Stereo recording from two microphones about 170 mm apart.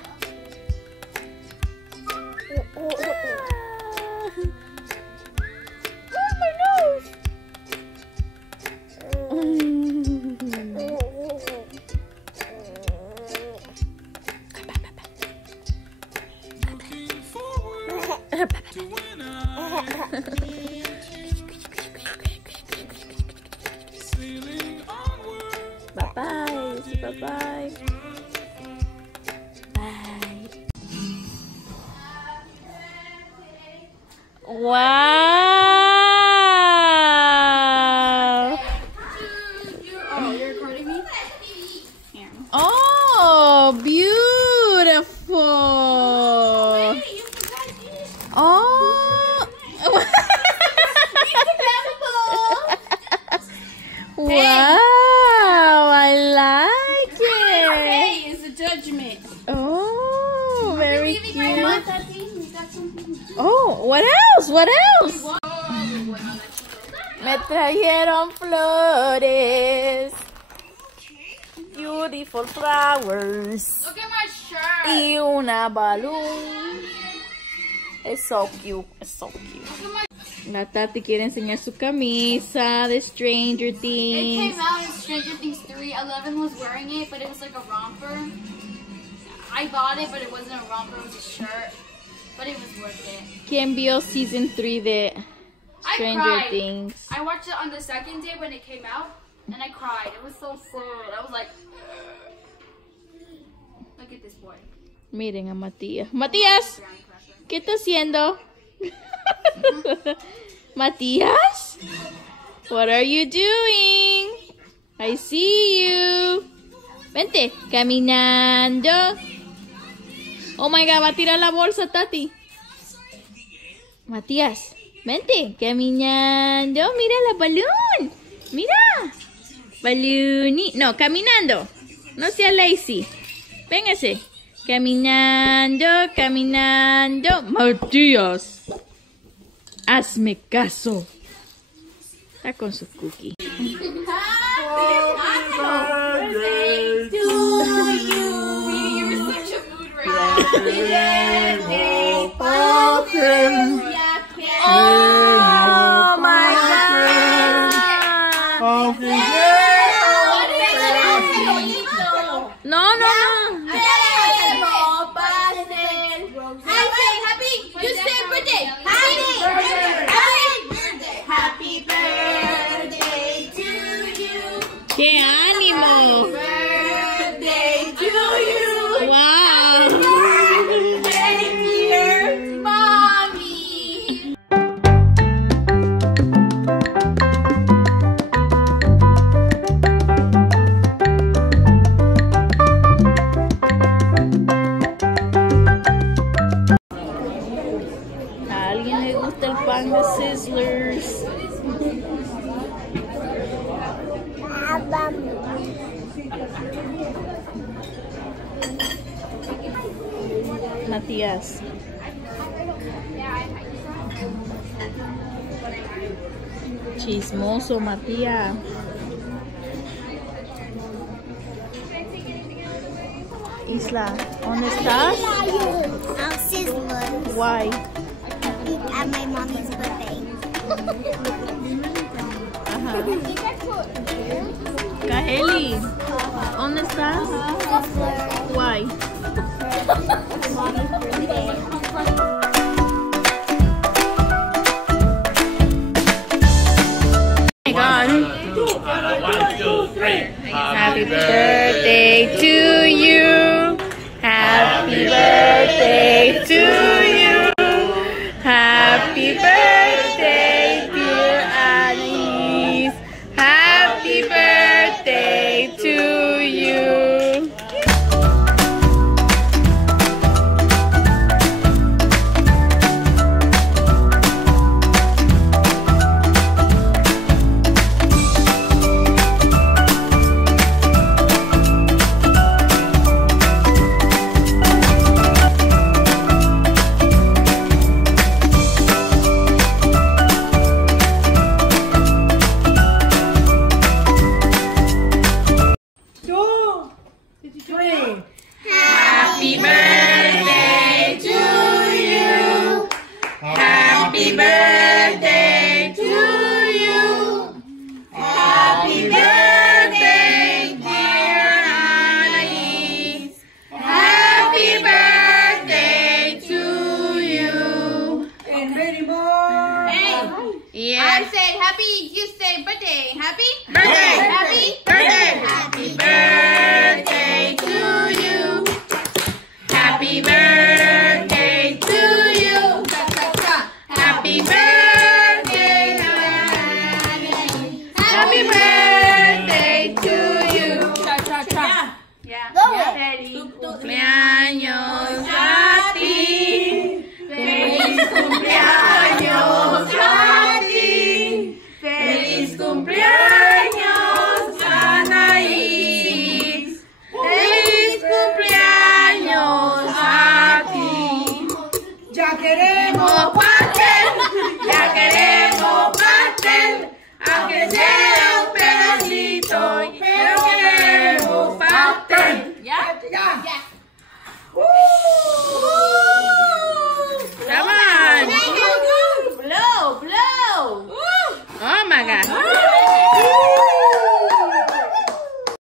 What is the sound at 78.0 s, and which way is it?
Speech, 20° right (ahead or behind).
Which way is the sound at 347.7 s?
10° right (ahead or behind).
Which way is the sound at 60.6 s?
15° left (ahead or behind).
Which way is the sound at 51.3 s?
10° left (ahead or behind).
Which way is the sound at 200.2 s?
10° left (ahead or behind).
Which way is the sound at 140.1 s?
5° left (ahead or behind).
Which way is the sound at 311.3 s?
5° right (ahead or behind).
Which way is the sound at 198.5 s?
10° left (ahead or behind).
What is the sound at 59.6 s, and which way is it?
Wail, 15° right (ahead or behind).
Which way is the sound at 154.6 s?
25° left (ahead or behind).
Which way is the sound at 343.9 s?
10° right (ahead or behind).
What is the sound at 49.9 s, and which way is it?
Snicker, 20° left (ahead or behind).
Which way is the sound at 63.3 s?
20° right (ahead or behind).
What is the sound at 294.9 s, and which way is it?
Music, centre (ahead or behind).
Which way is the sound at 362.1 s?
70° right (ahead or behind).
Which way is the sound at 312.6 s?
5° right (ahead or behind).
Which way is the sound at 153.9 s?
30° right (ahead or behind).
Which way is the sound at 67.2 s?
15° right (ahead or behind).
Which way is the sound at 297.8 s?
70° right (ahead or behind).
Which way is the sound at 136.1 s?
5° left (ahead or behind).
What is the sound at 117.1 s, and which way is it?
A woman's voice, 5° left (ahead or behind).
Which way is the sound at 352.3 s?
10° right (ahead or behind).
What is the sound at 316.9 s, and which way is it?
Music, 5° right (ahead or behind).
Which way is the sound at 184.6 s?
Centre (ahead or behind).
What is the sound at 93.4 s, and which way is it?
A child's voice, 10° left (ahead or behind).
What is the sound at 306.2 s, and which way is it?
Child singing, 5° right (ahead or behind).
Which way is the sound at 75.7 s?
Centre (ahead or behind).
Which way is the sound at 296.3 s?
65° right (ahead or behind).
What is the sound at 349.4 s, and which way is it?
Choir, 20° right (ahead or behind).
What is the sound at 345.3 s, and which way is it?
Child singing, 10° right (ahead or behind).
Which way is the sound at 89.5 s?
5° left (ahead or behind).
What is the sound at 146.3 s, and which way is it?
Singing, 10° right (ahead or behind).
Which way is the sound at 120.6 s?
5° left (ahead or behind).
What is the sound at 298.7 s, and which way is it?
Child singing, 70° right (ahead or behind).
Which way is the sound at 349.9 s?
10° left (ahead or behind).